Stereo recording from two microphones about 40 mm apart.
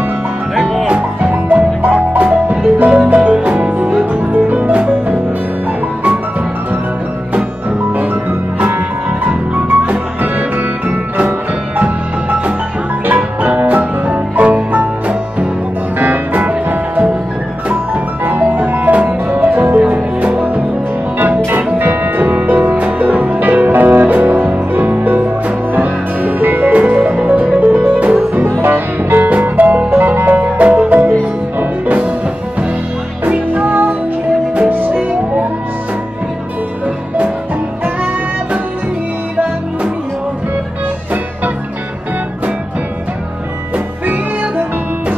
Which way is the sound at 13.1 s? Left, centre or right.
Right.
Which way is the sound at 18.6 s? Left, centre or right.
Right.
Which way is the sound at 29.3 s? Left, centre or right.
Right.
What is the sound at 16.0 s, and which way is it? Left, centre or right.
Music, right.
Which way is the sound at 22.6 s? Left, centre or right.
Right.